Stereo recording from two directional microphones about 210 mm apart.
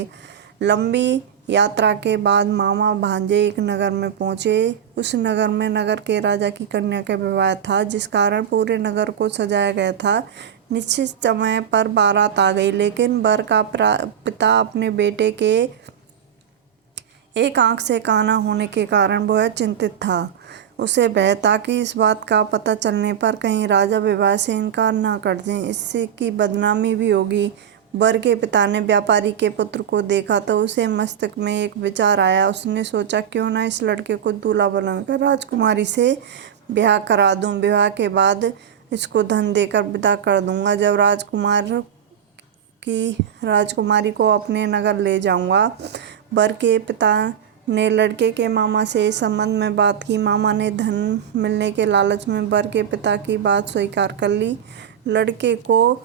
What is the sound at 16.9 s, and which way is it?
A woman's voice, 55° right (ahead or behind).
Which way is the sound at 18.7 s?
55° right (ahead or behind).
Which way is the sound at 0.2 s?
55° right (ahead or behind).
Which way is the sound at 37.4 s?
55° right (ahead or behind).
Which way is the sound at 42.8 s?
55° right (ahead or behind).